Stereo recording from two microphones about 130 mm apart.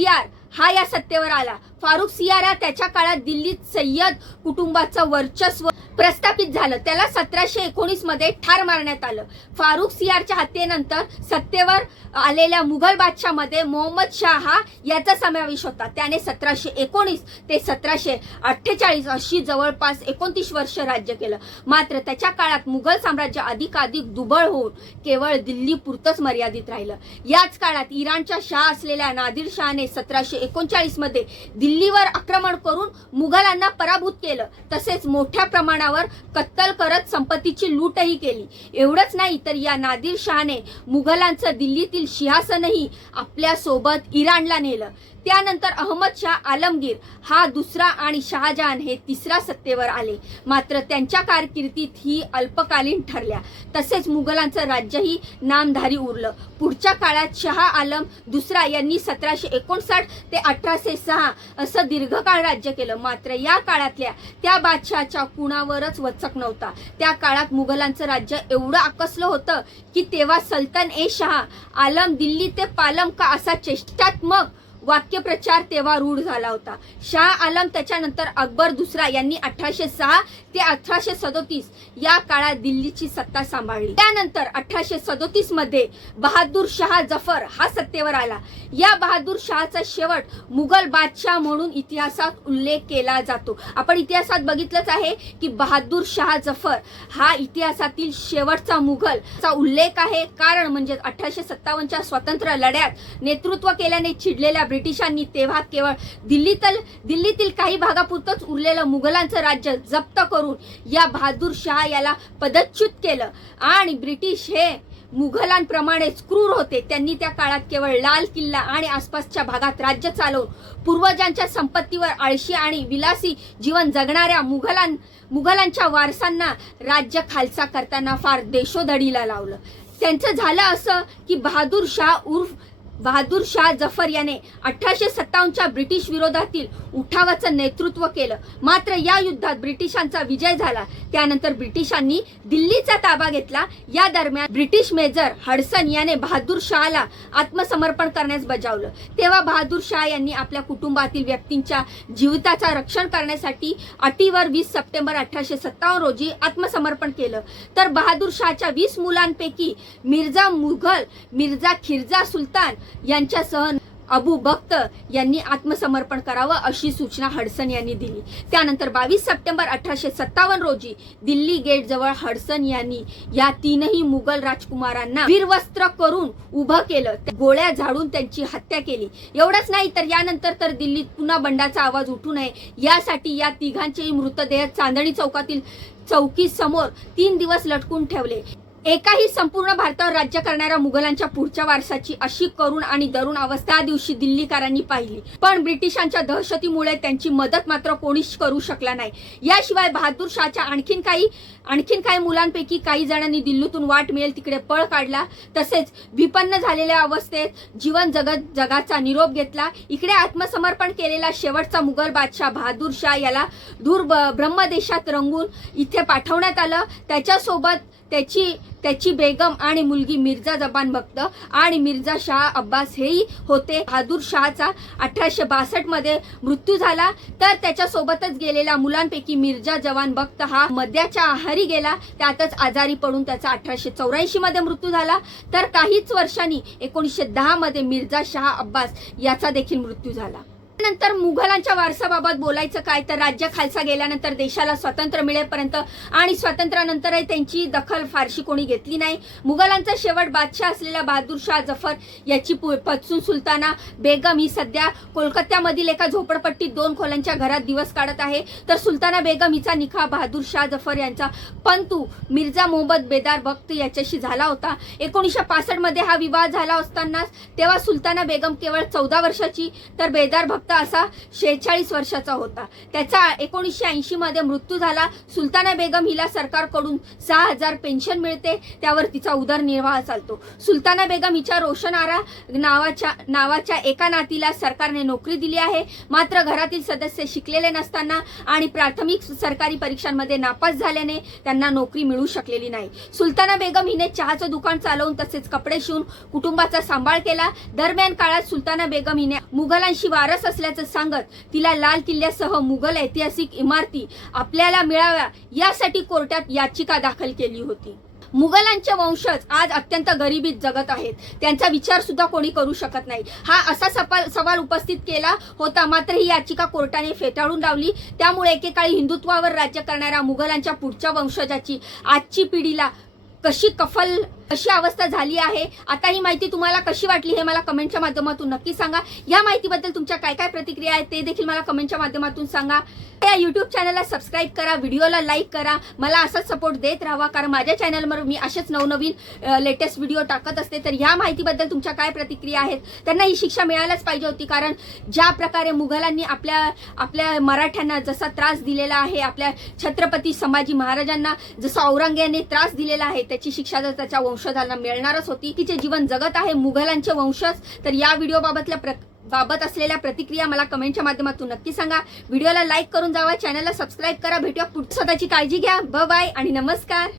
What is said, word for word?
सियार हा या सत्तेवर आला. फारुख सियार हा त्याच्या काळात दिल्लीत सय्यद कुटुंबाचं वर्चस्व प्रस्थापित झालं. त्याला सतराशे एकोणीस मध्ये ठार मारण्यात आलं. फारुख सियारच्या हत्येनंतर सत्तेवर आलेल्या मुघल बादशाहमध्ये मोहम्मद शाह हा याचा समावेश होता. त्याने सतराशे एकोणीस ते सतराशे अठ्ठेचाळीस अशी जवळपास एकोणतीस वर्ष राज्य केलं. मात्र त्याच्या काळात मुघल साम्राज्य अधिकाधिक दुबळ होऊन केवळ दिल्ली पुरतच मर्यादित राहिलं. याच काळात इराणचा शाह असलेल्या नादिर शहाने सतराशे एकोणचाळीस मध्ये दिल्लीवर आक्रमण करून मुघलांना पराभूत केलं. तसेच मोठ्या प्रमाणावर कत्तल करत संपत्तीची लूटही केली. एवढंच नाही तर या नादिर शहाने मुघलांचं दिल्लीतील सिंहासनही आपल्या सोबत इराणला नेलं. त्यानंतर अहमद शाह आलमगीर हा दुसरा आणि शहाजहान हे तिसरा सत्तेवर आले. मात्र त्यांच्या कारकिर्दीत ही अल्पकालीन ठरल्या. तसेच मुघलांचं राज्यही नामधारी उरलं. पुढच्या काळात शाह आलम दुसरा यांनी सतराशे एकोणसाठ ते अठराशे सहा असं दीर्घकाळ राज्य केलं. मात्र या काळातल्या त्या बादशहाच्या कुणावरच वचक नव्हता. त्या काळात मुघलांचं राज्य एवढं आकसलं होतं की तेव्हा सल्तन ए शाह आलम दिल्ली ते पालम का असा चेष्टात्मक वाक्यप्रचार तेव्हा रूढ झाला होता. शाह आलम त्याच्यानंतर अकबर दुसरा यांनी अठराशे सहा ते अठराशे सदोतीस या काळात दिल्लीची सत्ता सांभाळली. त्यानंतर अठराशे सदोतीस मध्ये बहादूर शाह जफर हा सत्तेवर आला. या बहादूर शाहचा शेवट मुघल बादशाह म्हणून इतिहासात उल्लेख केला जातो. आपण इतिहासात बघितलंच आहे की बहादूर शाह जफर हा इतिहासातील शेवटचा मुघलचा उल्लेख आहे. कारण म्हणजे अठराशे सत्तावन्नच्या स्वातंत्र्य लढ्यात नेतृत्व केल्याने चिडलेल्या ब्रिटिशांनी तेव्हा केवळ दिल्लीतील दिल्लीतील काही भागापुरतच उरलेलं मुघलांचं राज्य जप्त करून या बहादूर शाह याला पदच्युत केलं. आणि ब्रिटिश हे मुघलांप्रमाणेच क्रूर होते. त्यांनी त्या काळात केवळ लाल किल्ला आणि आसपासच्या भागात राज्य चालवून पूर्वजांच्या संपत्तीवर आळशी आणि विलासी जीवन जगणाऱ्या मुघलां मुघलांच्या वारसांना राज्य खालसा करताना फार देशोधडीला लावलं. त्यांचं झालं असं की बहादूर शाह उर्फ बहादूर शाह जफर याने अठराशे सत्तावन्नच्या ब्रिटिश विरोधातील उठावाचं नेतृत्व केलं. मात्र या युद्धात ब्रिटिशांचा विजय झाला. त्यानंतर ब्रिटिशांनी दिल्लीचा ताबा घेतला. या दरम्यान ब्रिटिश मेजर हडसन याने बहादूर शाहला आत्मसमर्पण करण्यास बजावलं. तेव्हा बहादूर शाह यांनी आपल्या कुटुंबातील व्यक्तींच्या जीविताचा रक्षण करण्यासाठी अटीवर वीस सप्टेंबर अठराशे सत्तावन्न रोजी आत्मसमर्पण केलं. तर बहादूर शाहच्या वीस मुलांपैकी मिर्झा मुघल मिर्झा खिरजा सुलतान यांच्यासह अबू बख्त यांनी आत्मसमर्पण करावं अशी सूचना हडसन यांनी दिली. त्यानंतर बावीस सप्टेंबर अठराशे सत्तावन्न रोजी दिल्ली गेट जवळ हडसन यांनी या तीनही मुघल राजकुमारांना वीरवस्त्र करून उभं केलं. गोळ्या झाडून त्यांची हत्या केली. एवढंच नाही तर यानंतर तर दिल्लीत पुन्हा बंडाचा आवाज उठू नये यासाठी या तिघांचेही मृतदेह चांदणी चौकातील चौकी समोर तीन दिवस लटकून ठेवले। एकाही संपूर्ण भारतावर राज्य करणाऱ्या मुघलांच्या पुढच्या वारसाची अशी करुण आणि दरुण अवस्था त्या दिवशी दिल्लीकरांनी पाहिली, पण ब्रिटिशांच्या दहशतीमुळे त्यांची मदत मात्र कोणीच करू शकला नाही। याशिवाय बहादूर शाहच्या आणखीन काही आणखीन काही मुलांपैकी काही जणांनी दिल्लीतून वाट मिळेल तिकडे पळ काढला, तसेच विपन्न झालेल्या अवस्थेत जीवन जगत जगाचा निरोप घेतला। इकडे आत्मसमर्पण केलेला शेवटचा मुघल बादशाह बहादूर शाह याला दूर ब्रह्मदेशात रंगून इथे पाठवण्यात आलं। त्याच्यासोबत त्याची त्याची बेगम आणि मुलगी मिर्झा जबान बख्त आणि मिर्झा शाह अब्बास हेही होते। बहादूर शाहचा अठराशे बासष्ट मध्ये मृत्यू झाला, तर त्याच्यासोबतच गेलेल्या मुलांपैकी मिर्झा जवान बख्त हा मद्याच्या आहारी गेला, त्यातच आजारी पडून त्याचा अठराशे चौऱ्याऐंशी मध्ये मृत्यू झाला। तर काहीच वर्षांनी एकोणीसशे दहा मध्ये मिर्झा शाह अब्बास याचा देखील मृत्यू झाला। नंतर मुघलांच्या वारसाबाबत बोलायचं काय तर राज्य खालसा गेल्यानंतर देशाला स्वातंत्र्य मिळेपर्यंत आणि स्वातंत्र्यानंतरही त्यांची दखल फारशी कोणी घेतली नाही। मुघलांचा शेवट बादशाह असलेला बहादूर शाह जफर याची पत्सून सुलताना बेगम ही सध्या कोलकात्यामधील एका झोपडपट्टीत दोन खोल्यांच्या घरात दिवस काढत आहे, तर सुलताना बेगम हिचा निकाह बहादूर शाह जफर यांचा पंतू मिर्झा मोहम्मद बेदार बख्त याच्याशी झाला होता। एकोणीसशे पासष्ट मध्ये हा विवाह झाला असतानाच तेव्हा सुलताना बेगम केवळ चौदा वर्षाची तर बेदार बख्त असा शेहेचाळीस वर्षाचा होता। त्याचा एकोणीसशे ऐंशी मध्ये मृत्यू झाला। सुलताना बेगम हिला सरकारकडून सहा हजार पेन्शन मिळते, त्यावर तिचा उदरनिर्वाह चालतो। सुलताना बेगम हिच्या रोशन आरा नावाच्या नावाच्या एका नातीला सरकारने नोकरी दिली आहे, मात्र घरातील सदस्य शिकलेले नसताना आणि प्राथमिक सरकारी परीक्षांमध्ये नापास झाल्याने त्यांना नोकरी मिळू शकलेली नाही। सुलताना बेगम हिने चहाचं दुकान चालवून तसेच कपडे शिवून कुटुंबाचा सांभाळ केला। दरम्यान काळात सुलताना बेगम हिने मुघलांशी वारस असल्याचं सांगत तिला लाल किल्ल्यासह मुघल ऐतिहासिक इमारती आपल्याला मिळाव्या यासाठी कोर्टात याचिका दाखल केली होती। मुघलांचे वंशज आज अत्यंत गरिबीत जगत आहेत, त्यांचा विचार सुद्धा कोणी करू शकत नाही, हा असा सवाल उपस्थित केला होता, मात्र ही याचिका कोर्टाने फेटाळून लावली। त्यामुळे एकेकाळी हिंदुत्वावर राज्य करणाऱ्या मुघलांच्या पुढच्या वंशजाची आजची पिढीला कशी कफल अशी अवस्था झाली आहे। आता ही माहिती तुम्हाला कशी वाटली हे मला कमेंटच्या माध्यमातून नक्की सांगा। या माहितीबद्दल तुमच्या काय काय प्रतिक्रिया आहेत ते देखील मला कमेंटच्या माध्यमातून सांगा। या यूट्यूब चॅनलला सबस्क्राईब करा, व्हिडिओला लाईक करा, मला असाच सपोर्ट देत राहा, कारण माझ्या चॅनलवर मी असेच नवनवीन लेटेस्ट व्हिडिओ टाकत असते। तर या माहितीबद्दल तुमच्या काय प्रतिक्रिया आहेत? त्यांना ही शिक्षा मिळायलाच पाहिजे होती, कारण ज्या प्रकारे मुघलांनी आपल्या आपल्या मराठ्यांना जसा त्रास दिलेला आहे, आपल्या छत्रपती संभाजी महाराजांना जसा औरंगजेबाने त्रास दिलेला आहे, त्याची शिक्षा जर त्याच्या वंशजांना मिळणारच होती। तिचे जीवन जगत आहे मुघलांचे वंशज। तर या व्हिडिओ बाबतल्या बाबत असलेल्या प्रतिक्रिया मला कमेंटच्या माध्यमातून नक्की सांगा। व्हिडिओला लाईक करून जावा, चॅनलला सबस्क्राईब करा। भेटूया पुढे, स्वतःची काळजी घ्या, बाय बाय आणि नमस्कार।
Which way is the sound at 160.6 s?
Centre (ahead or behind).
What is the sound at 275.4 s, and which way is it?
A woman's voice, 5° left (ahead or behind).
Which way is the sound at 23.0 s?
Centre (ahead or behind).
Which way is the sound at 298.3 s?
Centre (ahead or behind).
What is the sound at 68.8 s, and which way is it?
A woman's voice, 5° left (ahead or behind).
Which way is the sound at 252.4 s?
5° left (ahead or behind).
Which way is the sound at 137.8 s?
5° left (ahead or behind).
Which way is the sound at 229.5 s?
5° left (ahead or behind).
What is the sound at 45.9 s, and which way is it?
A woman's voice, 5° left (ahead or behind).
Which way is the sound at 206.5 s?
5° left (ahead or behind).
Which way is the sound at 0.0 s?
Centre (ahead or behind).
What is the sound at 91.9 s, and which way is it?
A woman's voice, 5° left (ahead or behind).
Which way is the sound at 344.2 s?
5° left (ahead or behind).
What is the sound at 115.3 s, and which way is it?
A woman's voice, 5° left (ahead or behind).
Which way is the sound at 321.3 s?
Centre (ahead or behind).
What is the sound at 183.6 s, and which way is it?
A woman's voice, 5° left (ahead or behind).